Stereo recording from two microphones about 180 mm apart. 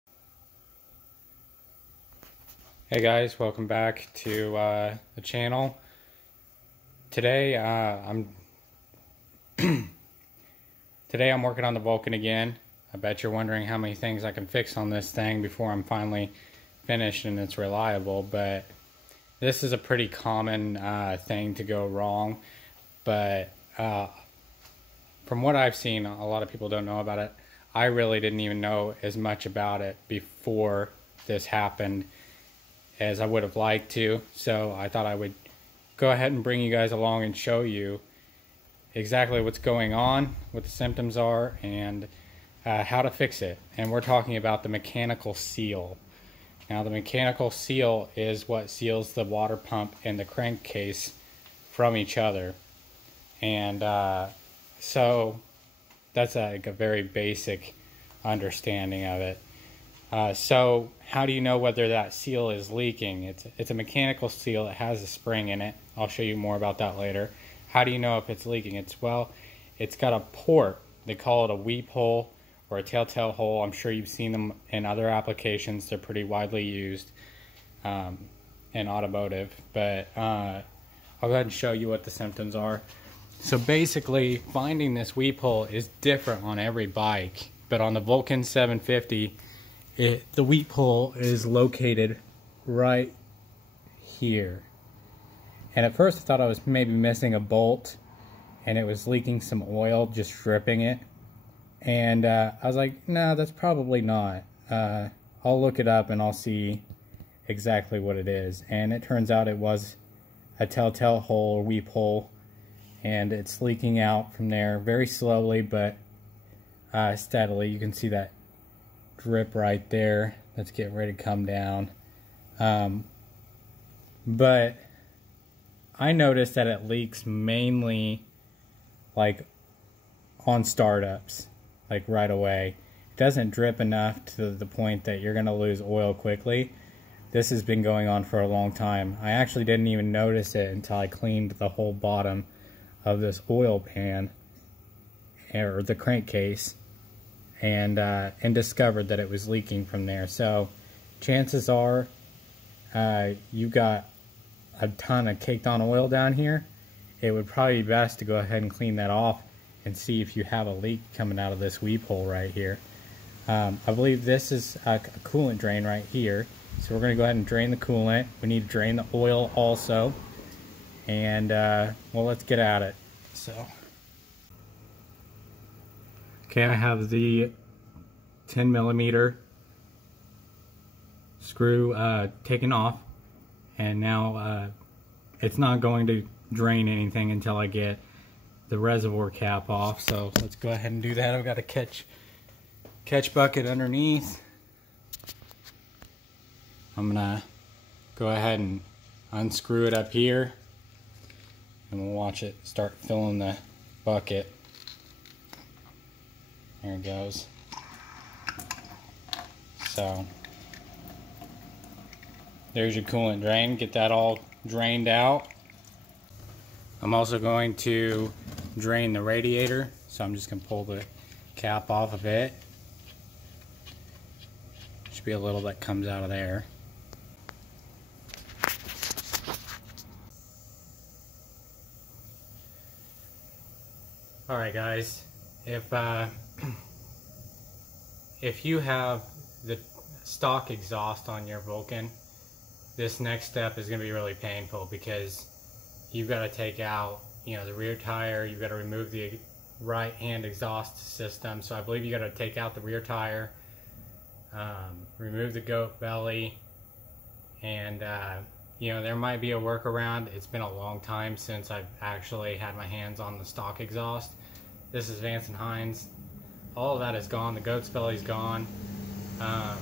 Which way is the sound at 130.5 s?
15° left (ahead or behind).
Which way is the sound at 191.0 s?
20° left (ahead or behind).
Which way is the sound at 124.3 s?
10° left (ahead or behind).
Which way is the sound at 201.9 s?
Centre (ahead or behind).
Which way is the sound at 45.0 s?
5° left (ahead or behind).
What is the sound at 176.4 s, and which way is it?
Speech, 5° right (ahead or behind).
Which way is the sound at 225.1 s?
5° left (ahead or behind).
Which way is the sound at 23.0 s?
Centre (ahead or behind).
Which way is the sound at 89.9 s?
30° left (ahead or behind).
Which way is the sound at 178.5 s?
10° right (ahead or behind).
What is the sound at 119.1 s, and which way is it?
Speech, centre (ahead or behind).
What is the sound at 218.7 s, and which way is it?
Speech, 15° left (ahead or behind).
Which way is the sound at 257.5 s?
5° right (ahead or behind).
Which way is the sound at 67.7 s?
10° left (ahead or behind).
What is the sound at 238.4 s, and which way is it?
Speech, centre (ahead or behind).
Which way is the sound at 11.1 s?
5° left (ahead or behind).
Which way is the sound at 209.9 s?
5° right (ahead or behind).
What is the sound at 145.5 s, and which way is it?
Speech, 10° left (ahead or behind).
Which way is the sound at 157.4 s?
15° left (ahead or behind).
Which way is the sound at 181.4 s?
10° right (ahead or behind).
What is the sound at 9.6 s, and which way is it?
Throat clearing, 10° left (ahead or behind).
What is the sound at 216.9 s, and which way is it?
Speech, 5° left (ahead or behind).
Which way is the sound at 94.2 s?
15° left (ahead or behind).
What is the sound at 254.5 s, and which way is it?
Speech, 5° right (ahead or behind).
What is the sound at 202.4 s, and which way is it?
Speech, 5° right (ahead or behind).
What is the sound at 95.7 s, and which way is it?
Speech, 15° left (ahead or behind).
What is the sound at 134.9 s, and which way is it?
Speech, 10° left (ahead or behind).